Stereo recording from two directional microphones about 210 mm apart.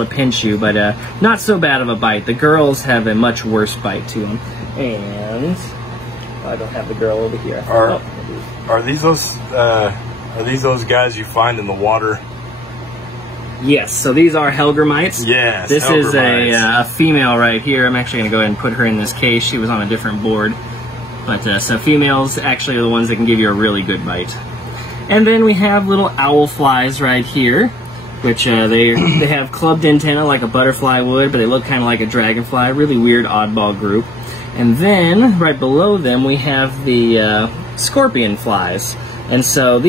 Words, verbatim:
pinch you, but uh, not so bad of a bite. The girls have a much worse bite to them. And oh, I don't have the girl over here. Are, oh. are these those uh, are these those guys you find in the water? Yes. So these are Hellgrammites. Yes. This is a, uh, a female right here. I'm actually going to go ahead and put her in this case. She was on a different board. But uh, so females actually are the ones that can give you a really good bite. And then we have little owl flies right here, which uh, they they have clubbed antennae like a butterfly would, but they look kind of like a dragonfly. Really weird oddball group. And then right below them we have the uh, scorpion flies. And so these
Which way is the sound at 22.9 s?
10° left (ahead or behind).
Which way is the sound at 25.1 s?
15° left (ahead or behind).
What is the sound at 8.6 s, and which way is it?
Speech, 10° left (ahead or behind).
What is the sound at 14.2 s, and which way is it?
Speech, 15° left (ahead or behind).